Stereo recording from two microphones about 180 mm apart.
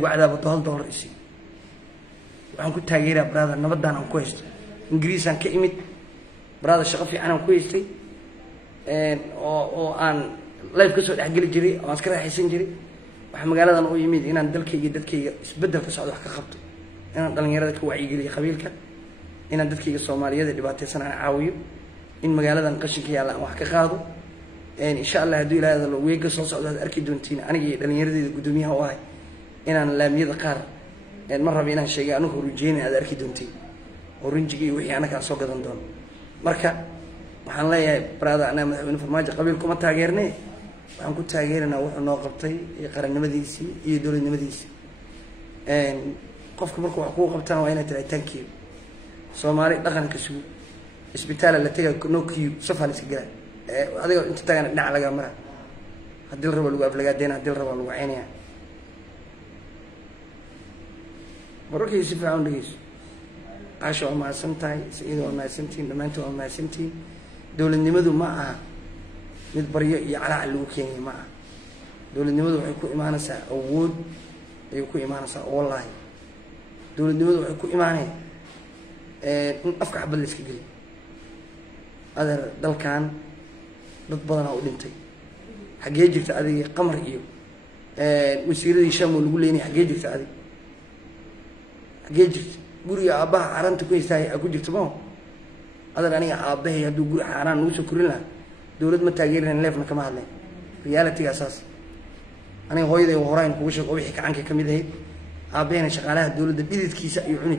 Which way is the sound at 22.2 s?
10° left (ahead or behind).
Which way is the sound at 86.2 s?
10° left (ahead or behind).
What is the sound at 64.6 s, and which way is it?
Speech, 10° left (ahead or behind).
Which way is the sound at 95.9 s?
10° left (ahead or behind).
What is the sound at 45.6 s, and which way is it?
A man's voice, 10° left (ahead or behind).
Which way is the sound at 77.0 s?
15° left (ahead or behind).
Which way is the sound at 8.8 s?
10° left (ahead or behind).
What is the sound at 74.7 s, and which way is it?
Speech, 10° left (ahead or behind).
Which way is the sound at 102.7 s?
15° left (ahead or behind).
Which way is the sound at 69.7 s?
15° left (ahead or behind).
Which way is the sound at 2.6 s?
10° left (ahead or behind).